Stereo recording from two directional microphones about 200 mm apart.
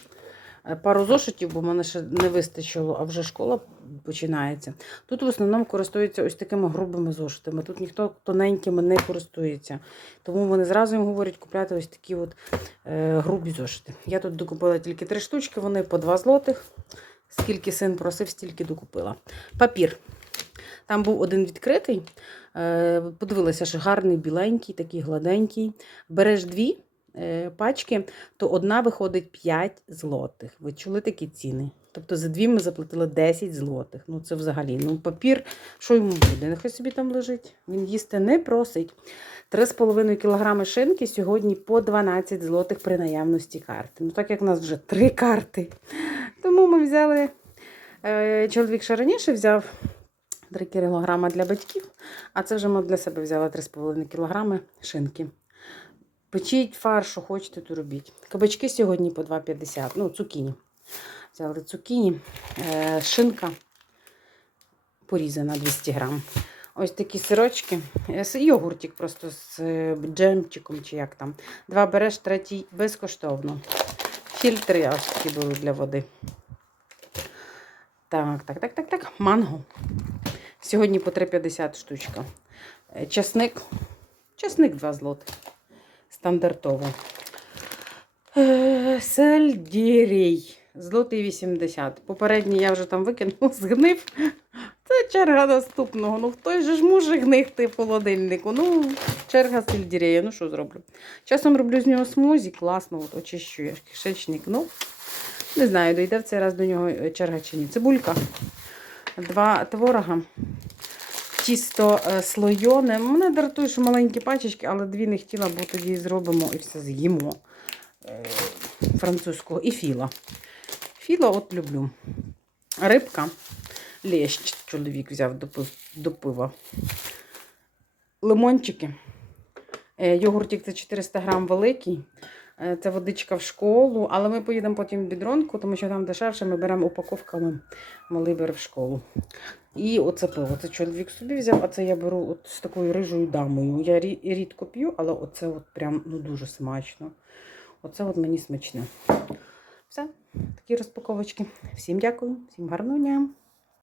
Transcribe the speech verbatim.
Пару зошитів, бо мене ще не вистачило, а вже школа починається. Тут в основному користуються ось такими грубими зошитами. Тут ніхто тоненькими не користується. Тому вони зразу їм говорять купляти ось такі от е, грубі зошити. Я тут докупила тільки три штучки, вони по два злотих. Скільки син просив, стільки докупила. Папір. Там був один відкритий. Е, подивилася, що гарний, біленький, такий гладенький. Береш дві пачки, то одна виходить п'ять злотих. Ви чули такі ціни? Тобто за дві ми заплатили десять злотих. Ну це взагалі, ну папір, що йому буде? Нехай собі там лежить. Він їсти не просить. три з половиною кілограми шинки сьогодні по дванадцять злотих при наявності карти. Ну так як у нас вже три карти. Тому ми взяли, е, чоловік ще раніше взяв три кілограми для батьків, а це вже ми для себе взяли три з половиною кілограми шинки. Печіть фарш, що хочете, то робіть. Кабачки сьогодні по два п'ятдесят. Ну, цукіні. Взяли цукіні. Е, шинка порізана двісті грам. Ось такі сирочки. Йогуртик просто з джемчиком чи як там. Два береш, третій безкоштовно. Фільтри я ось такі беру для води. Так, так, так, так, так. Манго. Сьогодні по три п'ятдесят штучка. Часник. Часник два злотих. Стандартово. Е, сельдерей. Злотий вісімдесят. Попередній я вже там викинула, згнив. Це черга наступного. Ну, хтось же ж може гнихти в холодильнику. Ну, черга сельдерея. Ну, що зроблю? Часом роблю з нього смузі. Класно, от, очищую кишечник. Ну, не знаю, дійде в цей раз до нього черга чи ні. Цибулька. Два творога. Тісто слойоне. Мене дратує, що маленькі пачечки, але дві не хотіла, бо тоді зробимо і все з'їмо. Французького. І філа. Філа от люблю. Рибка. Лещ чоловік взяв до пива. Лимончики. Йогуртик це чотириста грам великий. Це водичка в школу. Але ми поїдемо потім в Бідронку, тому що там дешевше ми беремо упаковками. Малий бере в школу. І оце пиво. Це чоловік собі взяв, а це я беру от з такою рижою дамою. Я рідко п'ю, але оце от прям ну, дуже смачно. Оце от мені смачне. Все. Такі розпаковочки. Всім дякую, всім гарного дня.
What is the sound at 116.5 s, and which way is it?
Speech, 5° left (ahead or behind).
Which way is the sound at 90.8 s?
Centre (ahead or behind).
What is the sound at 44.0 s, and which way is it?
Speech, 5° left (ahead or behind).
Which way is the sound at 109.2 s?
Centre (ahead or behind).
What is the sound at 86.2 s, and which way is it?
Speech, centre (ahead or behind).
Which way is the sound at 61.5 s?
Centre (ahead or behind).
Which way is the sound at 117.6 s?
25° right (ahead or behind).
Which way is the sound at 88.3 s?
5° left (ahead or behind).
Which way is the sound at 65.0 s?
5° left (ahead or behind).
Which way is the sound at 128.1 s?
5° left (ahead or behind).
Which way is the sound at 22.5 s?
Centre (ahead or behind).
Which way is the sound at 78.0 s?
Centre (ahead or behind).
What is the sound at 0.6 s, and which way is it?
Speech, 10° left (ahead or behind).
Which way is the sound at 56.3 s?
Centre (ahead or behind).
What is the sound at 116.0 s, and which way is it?
Speech, 10° left (ahead or behind).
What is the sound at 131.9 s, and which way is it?
Speech, 5° left (ahead or behind).